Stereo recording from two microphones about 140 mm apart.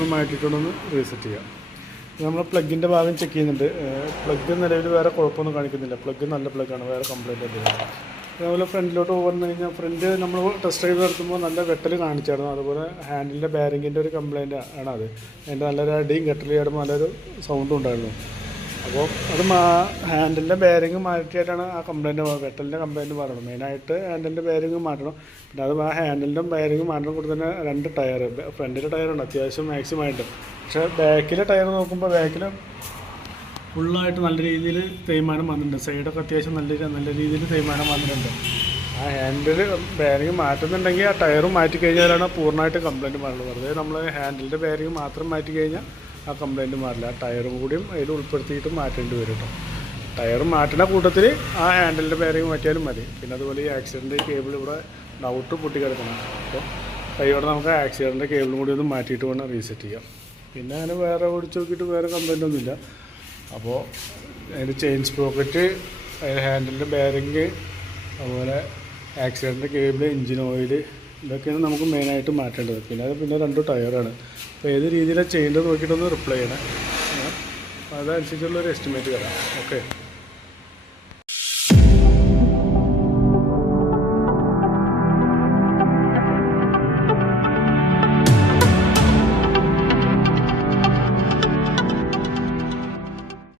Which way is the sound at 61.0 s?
20° right (ahead or behind).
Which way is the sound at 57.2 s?
15° left (ahead or behind).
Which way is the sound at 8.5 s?
10° right (ahead or behind).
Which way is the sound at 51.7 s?
Centre (ahead or behind).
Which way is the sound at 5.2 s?
20° left (ahead or behind).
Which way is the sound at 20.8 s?
10° right (ahead or behind).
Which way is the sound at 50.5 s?
20° left (ahead or behind).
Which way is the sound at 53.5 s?
25° left (ahead or behind).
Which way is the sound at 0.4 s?
5° left (ahead or behind).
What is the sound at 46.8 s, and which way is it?
Speech, 15° right (ahead or behind).